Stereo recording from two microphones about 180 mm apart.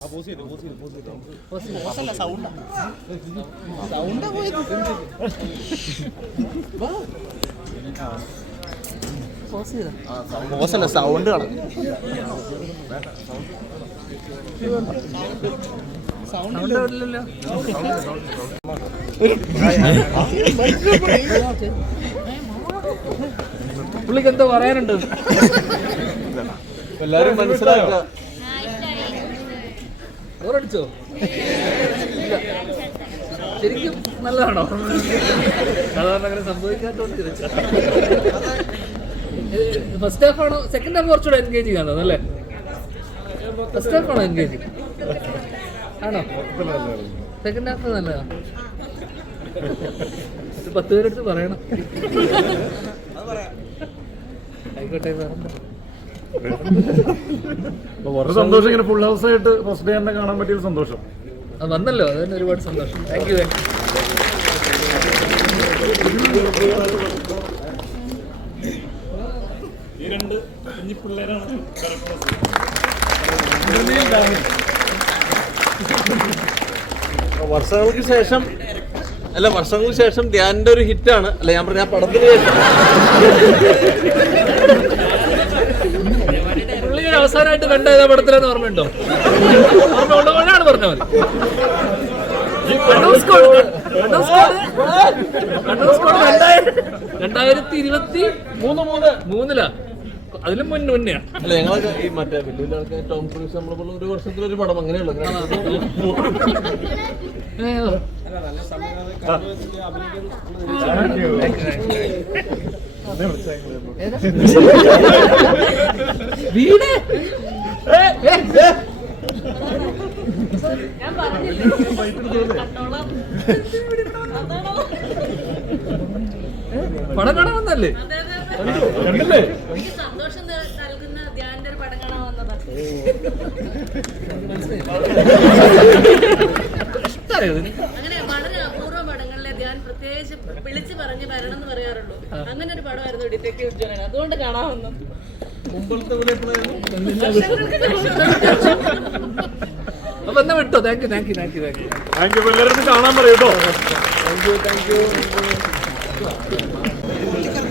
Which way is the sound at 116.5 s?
Centre (ahead or behind).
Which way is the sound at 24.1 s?
15° right (ahead or behind).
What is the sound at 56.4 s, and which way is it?
A man's voice, 5° right (ahead or behind).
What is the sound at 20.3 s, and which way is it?
Speech, 45° right (ahead or behind).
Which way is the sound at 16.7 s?
5° right (ahead or behind).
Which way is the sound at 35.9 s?
5° right (ahead or behind).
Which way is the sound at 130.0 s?
90° right.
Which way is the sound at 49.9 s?
35° left (ahead or behind).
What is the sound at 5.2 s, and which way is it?
Speech, centre (ahead or behind).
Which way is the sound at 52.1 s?
25° right (ahead or behind).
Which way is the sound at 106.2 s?
15° right (ahead or behind).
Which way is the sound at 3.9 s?
55° right (ahead or behind).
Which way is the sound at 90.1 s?
Centre (ahead or behind).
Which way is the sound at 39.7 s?
30° right (ahead or behind).